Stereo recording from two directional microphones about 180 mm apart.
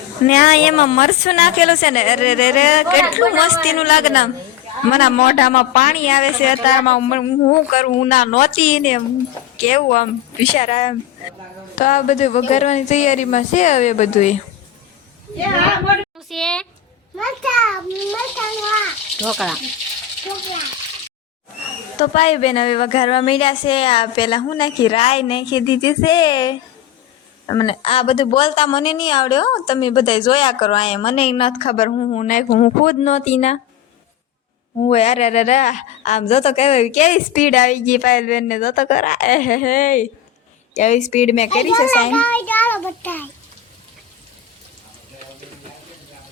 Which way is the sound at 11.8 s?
45° left (ahead or behind).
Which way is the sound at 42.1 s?
10° left (ahead or behind).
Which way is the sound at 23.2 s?
30° left (ahead or behind).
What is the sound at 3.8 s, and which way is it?
A woman's voice, 45° left (ahead or behind).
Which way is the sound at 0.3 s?
50° left (ahead or behind).